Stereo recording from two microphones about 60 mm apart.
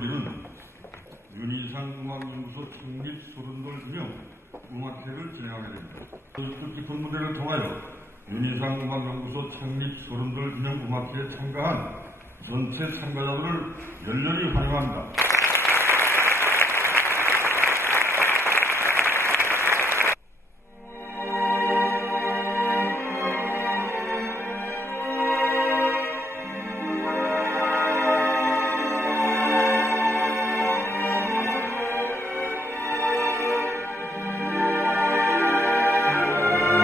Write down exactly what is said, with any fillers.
저는 윤희상 음악연구소 창립 서른둘 주년 음악회를 진행하게 됩니다. 뜻깊은 무대를 통하여 윤희상 음악연구소 창립 서른둘 주년 음악회에 참가한 전체 참가자들을 열렬히 환영합니다.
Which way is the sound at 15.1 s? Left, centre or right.
Left.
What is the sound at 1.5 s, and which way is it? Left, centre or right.
Mantra, right.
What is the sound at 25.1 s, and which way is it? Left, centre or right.
Music, right.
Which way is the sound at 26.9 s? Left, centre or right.
Left.